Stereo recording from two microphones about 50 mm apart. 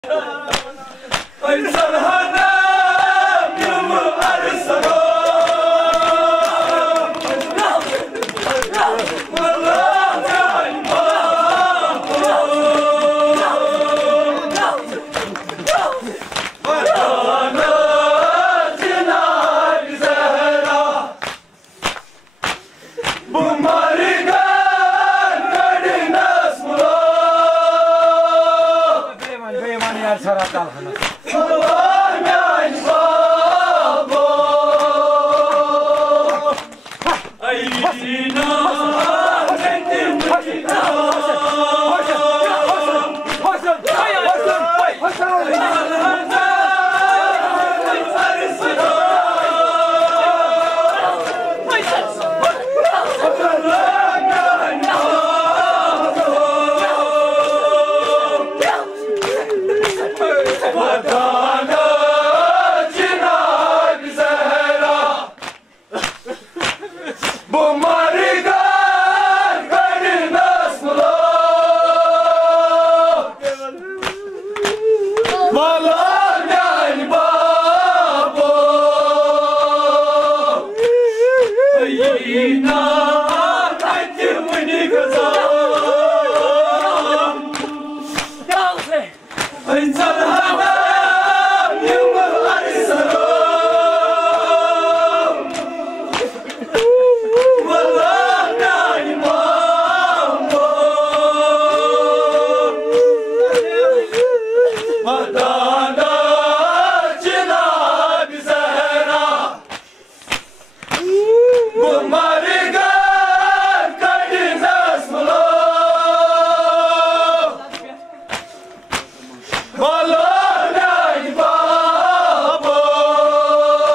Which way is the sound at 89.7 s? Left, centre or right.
Centre.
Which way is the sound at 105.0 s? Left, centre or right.
Centre.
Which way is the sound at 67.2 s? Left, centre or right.
Centre.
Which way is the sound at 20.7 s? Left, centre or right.
Centre.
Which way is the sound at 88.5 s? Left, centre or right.
Centre.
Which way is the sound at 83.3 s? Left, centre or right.
Centre.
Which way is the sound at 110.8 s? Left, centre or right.
Centre.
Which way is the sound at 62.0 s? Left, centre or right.
Centre.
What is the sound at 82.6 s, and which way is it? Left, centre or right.
Music, centre.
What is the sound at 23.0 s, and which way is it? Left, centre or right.
Chant, centre.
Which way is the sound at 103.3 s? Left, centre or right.
Centre.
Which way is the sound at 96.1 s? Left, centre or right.
Centre.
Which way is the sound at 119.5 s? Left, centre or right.
Centre.